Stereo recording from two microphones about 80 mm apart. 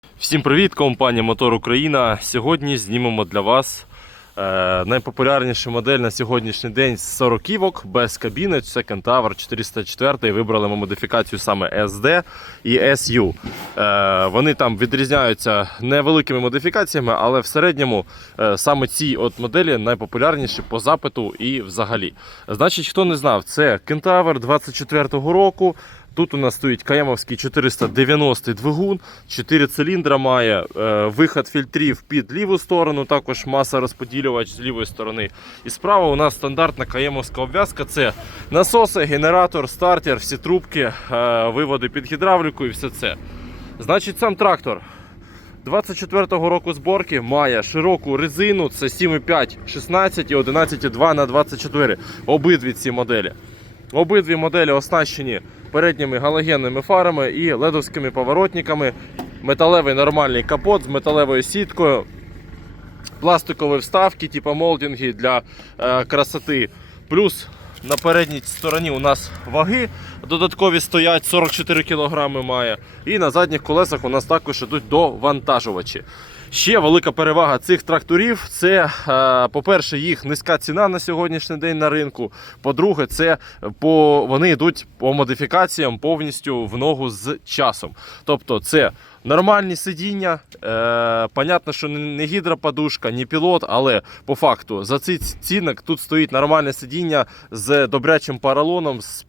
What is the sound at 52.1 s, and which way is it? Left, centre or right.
Speech, right.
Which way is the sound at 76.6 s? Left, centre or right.
Right.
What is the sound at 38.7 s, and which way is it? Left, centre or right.
Speech, right.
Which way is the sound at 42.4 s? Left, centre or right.
Centre.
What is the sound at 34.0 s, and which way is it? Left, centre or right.
Speech, right.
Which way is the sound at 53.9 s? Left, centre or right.
Right.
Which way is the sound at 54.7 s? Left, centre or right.
Right.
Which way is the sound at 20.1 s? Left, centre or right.
Right.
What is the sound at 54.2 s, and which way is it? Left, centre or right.
Speech, right.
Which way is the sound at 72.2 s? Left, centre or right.
Right.